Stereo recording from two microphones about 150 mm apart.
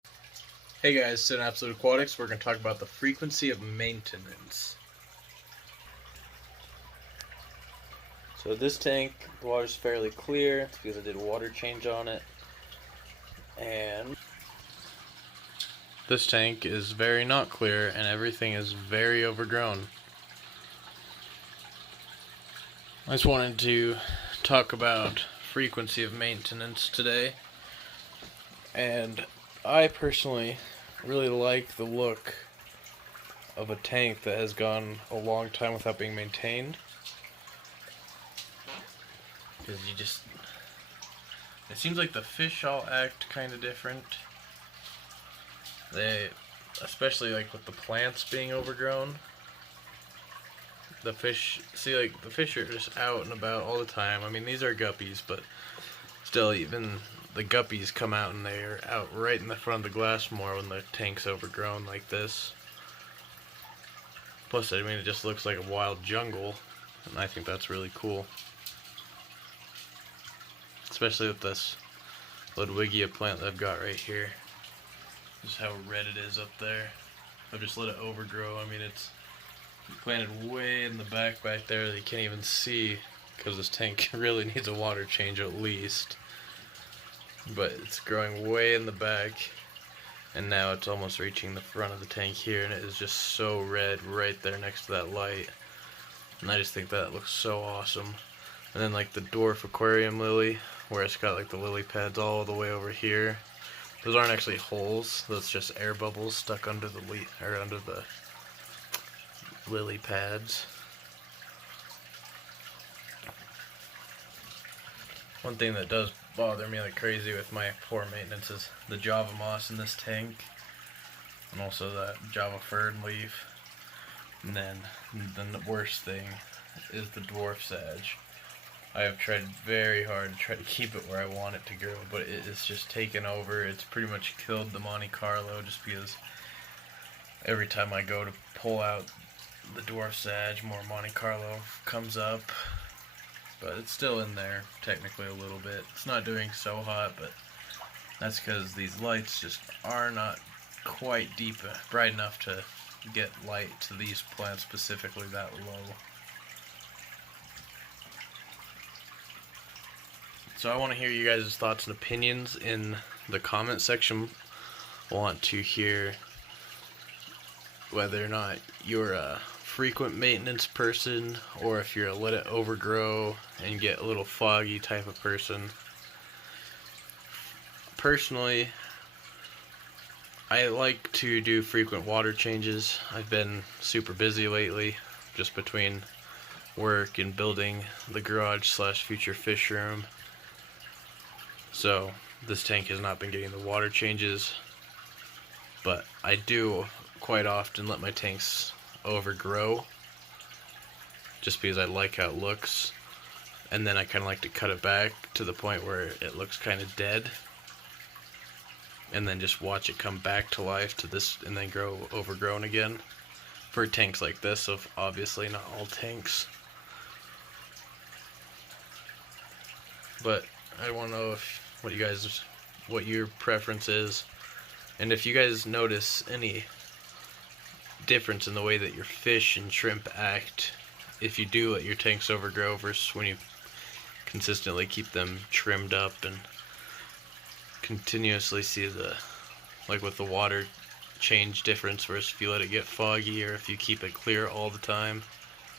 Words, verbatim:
Hey guys, it's Absolute Aquatics. We're going to talk about the frequency of maintenance. So this tank, the water's fairly clear. It's because I did a water change on it. And this tank is very not clear and everything is very overgrown. I just wanted to talk about frequency of maintenance today. And I personally really like the look of a tank that has gone a long time without being maintained, because you just, it seems like the fish all act kind of different. They, especially like with the plants being overgrown, the fish, see like the fish are just out and about all the time. I mean, these are guppies, but still, even the guppies come out and they're out right in the front of the glass more when the tank's overgrown like this. Plus, I mean, it just looks like a wild jungle, and I think that's really cool. Especially with this Ludwigia plant that I've got right here. Just how red it is up there. I've just let it overgrow. I mean, it's planted way in the back back there that you can't even see, because this tank really needs a water change at least. But it's growing way in the back, and now it's almost reaching the front of the tank here, and it is just so red right there next to that light. And I just think that looks so awesome. And then like the dwarf aquarium lily, where it's got like the lily pads all the way over here. Those aren't actually holes, that's just air bubbles stuck under the le or under the lily pads. One thing that does bother me like crazy with my poor maintenance is the Java moss in this tank, and also that Java fern leaf. And then the worst thing is the dwarf sage. I have tried very hard to try to keep it where I want it to grow, but it is just taken over. It's pretty much killed the Monte Carlo, just because every time I go to pull out the dwarf sage, more Monte Carlo comes up. But it's still in there, technically a little bit. It's not doing so hot, but that's because these lights just are not quite deep, bright enough to get light to these plants specifically that low. So I want to hear you guys' thoughts and opinions in the comment section. I want to hear whether or not you're a frequent maintenance person, or if you're a let it overgrow and get a little foggy type of person. Personally, I like to do frequent water changes. I've been super busy lately, just between work and building the garage slash future fish room. So this tank has not been getting the water changes, but I do quite often let my tanks overgrow, just because I like how it looks, and then I kind of like to cut it back to the point where it looks kind of dead, and then just watch it come back to life to this, and then grow overgrown again. For tanks like this, of obviously not all tanks, but I want to know if what you guys, what your preference is, and if you guys notice any difference in the way that your fish and shrimp act if you do let your tanks overgrow versus when you consistently keep them trimmed up and continuously see the, like with the water change difference versus if you let it get foggy or if you keep it clear all the time.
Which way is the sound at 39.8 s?
15° left (ahead or behind).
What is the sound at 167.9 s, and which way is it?
Speech, 20° left (ahead or behind).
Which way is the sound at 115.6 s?
15° left (ahead or behind).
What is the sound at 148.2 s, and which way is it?
Speech, 15° left (ahead or behind).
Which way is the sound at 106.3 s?
25° left (ahead or behind).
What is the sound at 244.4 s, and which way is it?
Speech, 5° left (ahead or behind).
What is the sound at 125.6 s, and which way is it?
Speech, 5° left (ahead or behind).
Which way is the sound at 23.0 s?
35° left (ahead or behind).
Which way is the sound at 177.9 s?
20° left (ahead or behind).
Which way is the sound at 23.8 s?
30° left (ahead or behind).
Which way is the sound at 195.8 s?
10° left (ahead or behind).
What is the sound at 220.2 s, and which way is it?
Speech, 20° left (ahead or behind).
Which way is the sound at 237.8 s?
15° left (ahead or behind).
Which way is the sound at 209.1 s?
15° left (ahead or behind).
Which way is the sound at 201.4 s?
10° left (ahead or behind).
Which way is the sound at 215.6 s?
Centre (ahead or behind).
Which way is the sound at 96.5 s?
25° left (ahead or behind).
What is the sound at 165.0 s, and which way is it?
Speech, 25° left (ahead or behind).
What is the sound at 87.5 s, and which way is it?
Speech, 15° left (ahead or behind).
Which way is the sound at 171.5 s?
Centre (ahead or behind).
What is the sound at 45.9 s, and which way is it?
Speech, 15° left (ahead or behind).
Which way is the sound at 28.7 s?
10° left (ahead or behind).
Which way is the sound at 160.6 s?
5° left (ahead or behind).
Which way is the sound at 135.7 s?
20° left (ahead or behind).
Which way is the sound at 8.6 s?
20° left (ahead or behind).